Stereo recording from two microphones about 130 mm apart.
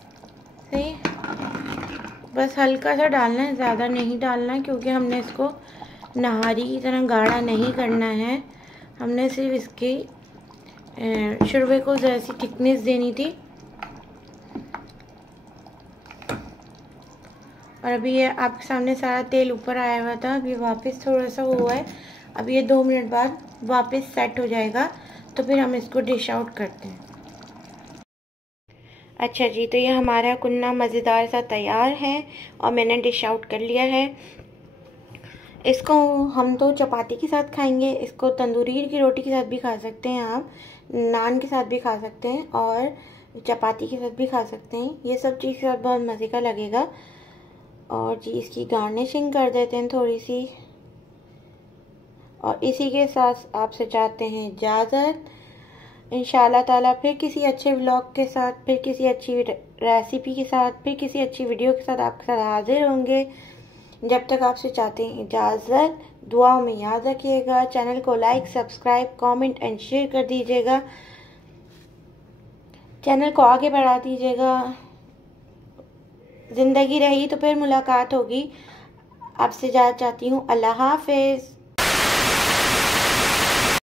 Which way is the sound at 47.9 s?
15° left (ahead or behind).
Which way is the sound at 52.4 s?
10° left (ahead or behind).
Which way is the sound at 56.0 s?
10° left (ahead or behind).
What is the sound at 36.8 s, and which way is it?
A woman's voice, 15° left (ahead or behind).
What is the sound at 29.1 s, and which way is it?
A woman's voice, 10° right (ahead or behind).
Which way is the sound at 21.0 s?
15° right (ahead or behind).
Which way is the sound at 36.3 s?
35° left (ahead or behind).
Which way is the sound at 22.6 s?
20° left (ahead or behind).